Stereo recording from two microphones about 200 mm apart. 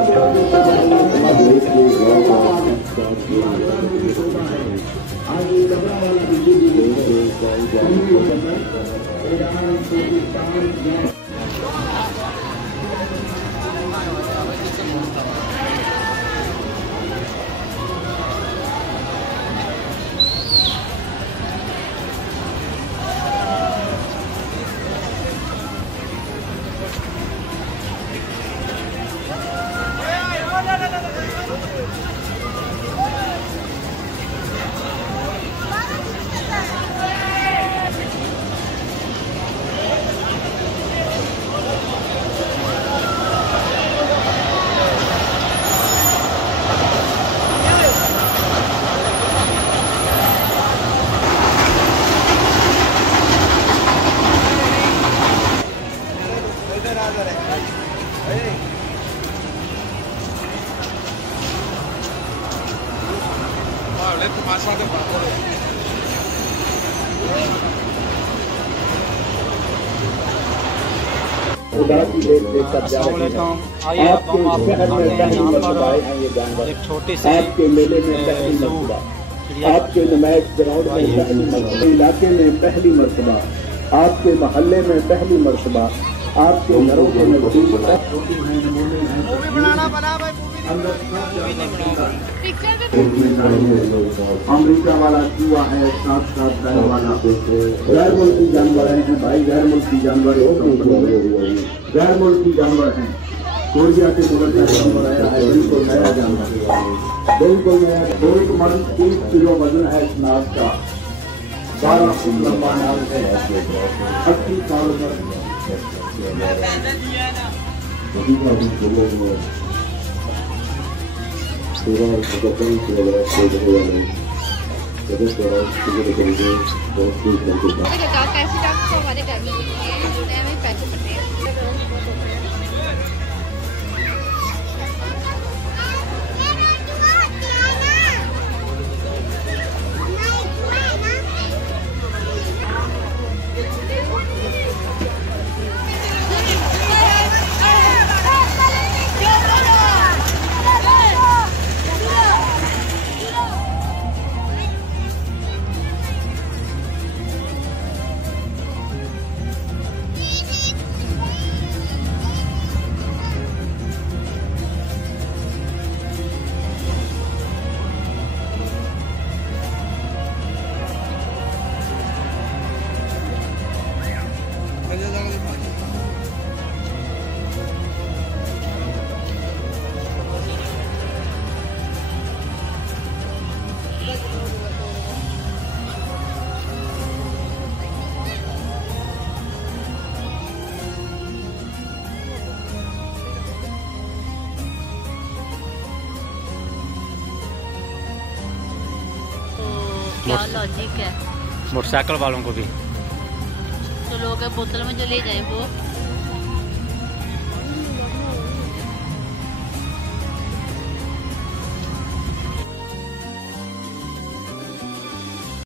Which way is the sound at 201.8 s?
5° left (ahead or behind).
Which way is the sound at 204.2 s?
30° left (ahead or behind).